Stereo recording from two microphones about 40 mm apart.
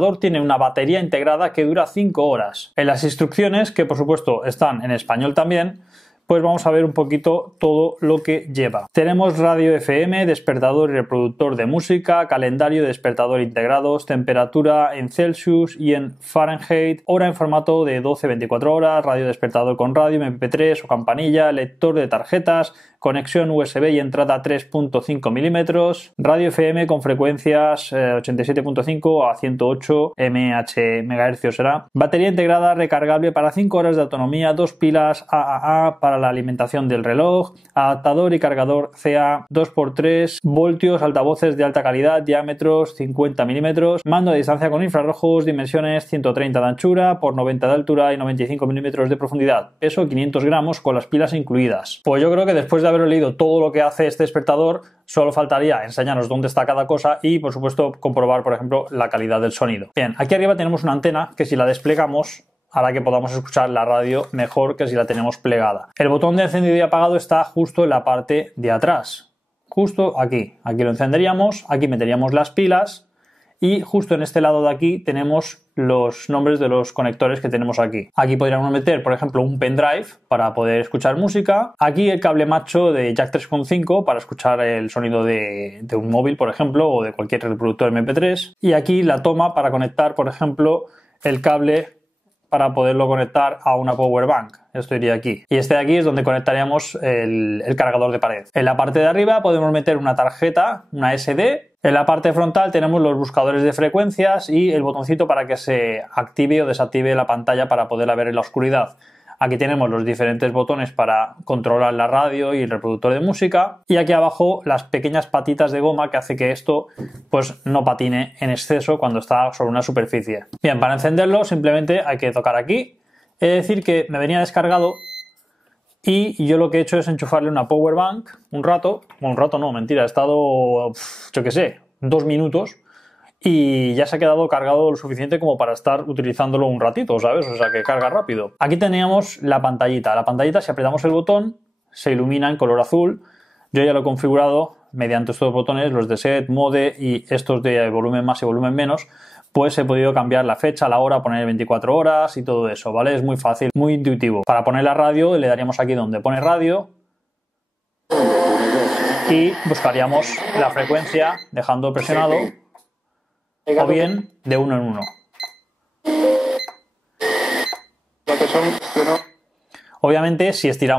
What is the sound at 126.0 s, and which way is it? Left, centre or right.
Speech, centre.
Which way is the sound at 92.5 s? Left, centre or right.
Centre.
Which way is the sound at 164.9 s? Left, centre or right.
Centre.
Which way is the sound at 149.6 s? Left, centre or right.
Centre.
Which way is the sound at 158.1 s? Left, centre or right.
Centre.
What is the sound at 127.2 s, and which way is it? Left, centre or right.
Speech, left.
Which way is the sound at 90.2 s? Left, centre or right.
Centre.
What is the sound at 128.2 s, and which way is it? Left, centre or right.
Speech, centre.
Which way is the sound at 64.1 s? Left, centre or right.
Centre.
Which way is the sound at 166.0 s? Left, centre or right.
Centre.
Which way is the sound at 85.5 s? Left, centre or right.
Centre.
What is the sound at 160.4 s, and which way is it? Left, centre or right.
Speech, centre.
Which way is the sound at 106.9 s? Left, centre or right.
Centre.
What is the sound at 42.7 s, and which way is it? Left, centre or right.
Speech, centre.